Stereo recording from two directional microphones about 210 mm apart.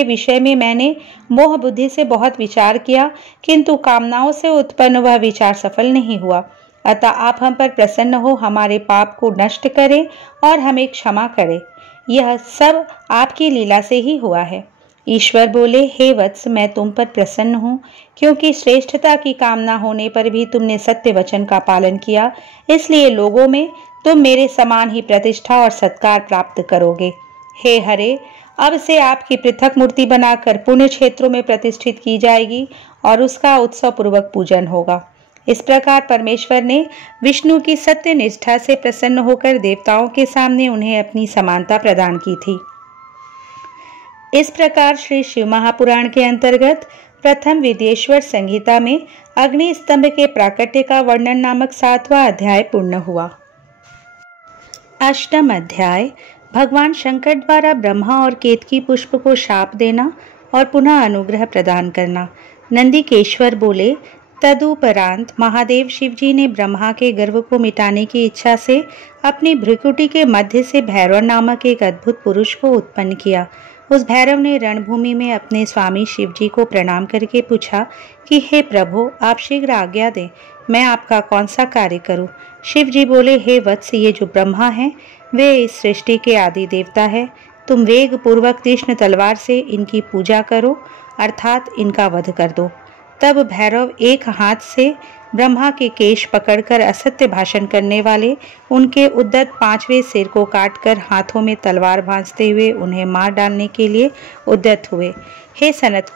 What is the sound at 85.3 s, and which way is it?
A woman's voice, 35° right (ahead or behind).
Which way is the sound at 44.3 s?
40° right (ahead or behind).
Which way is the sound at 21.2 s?
30° right (ahead or behind).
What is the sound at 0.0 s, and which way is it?
A woman's voice, 30° right (ahead or behind).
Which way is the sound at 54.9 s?
35° right (ahead or behind).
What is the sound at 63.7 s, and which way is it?
Speech, 40° right (ahead or behind).